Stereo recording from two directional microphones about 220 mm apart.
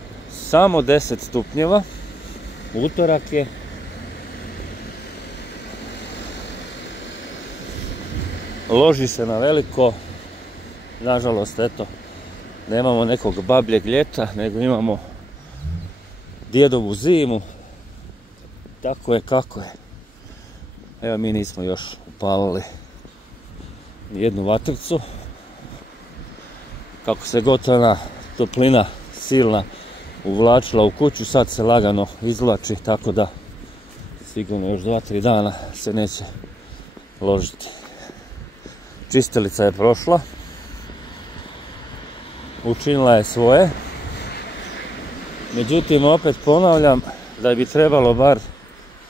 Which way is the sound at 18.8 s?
30° left (ahead or behind).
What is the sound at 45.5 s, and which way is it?
Speech, 30° left (ahead or behind).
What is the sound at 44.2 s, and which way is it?
Train, 50° left (ahead or behind).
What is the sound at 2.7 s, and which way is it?
Speech, 40° left (ahead or behind).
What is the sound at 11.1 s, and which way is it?
Speech, 15° left (ahead or behind).